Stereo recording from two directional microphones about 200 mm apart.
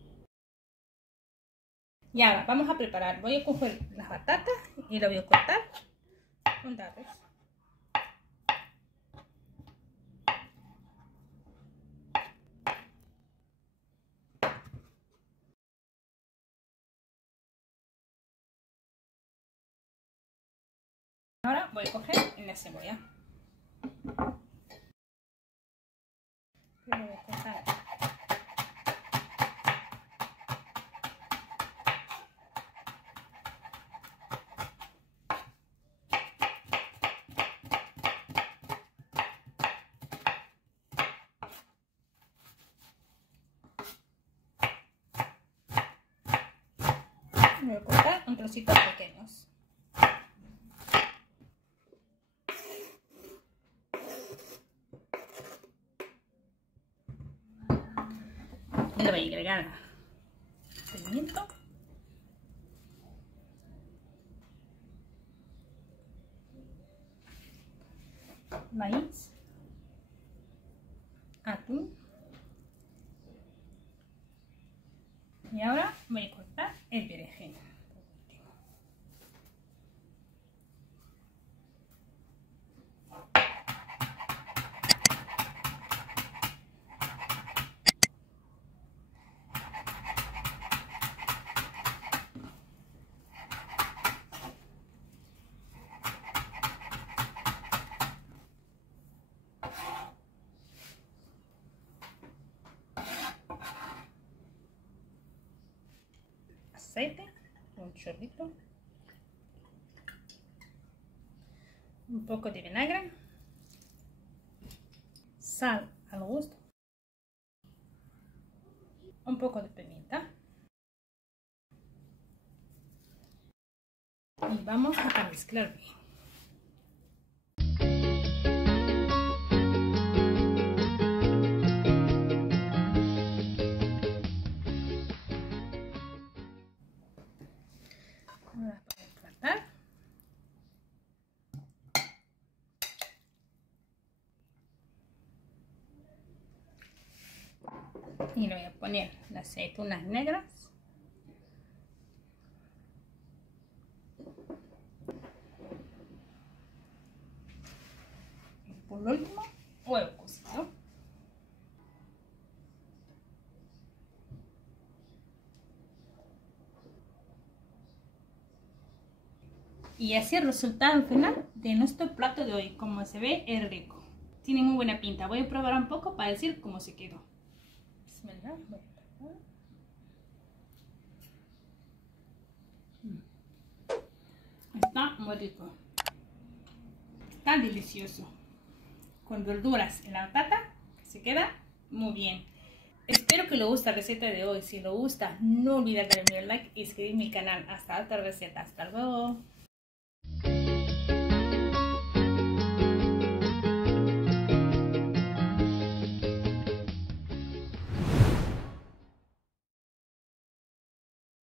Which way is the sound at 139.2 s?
Centre (ahead or behind).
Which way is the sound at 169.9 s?
Centre (ahead or behind).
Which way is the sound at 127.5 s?
Centre (ahead or behind).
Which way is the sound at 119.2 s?
Centre (ahead or behind).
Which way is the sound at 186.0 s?
Centre (ahead or behind).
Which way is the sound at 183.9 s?
Centre (ahead or behind).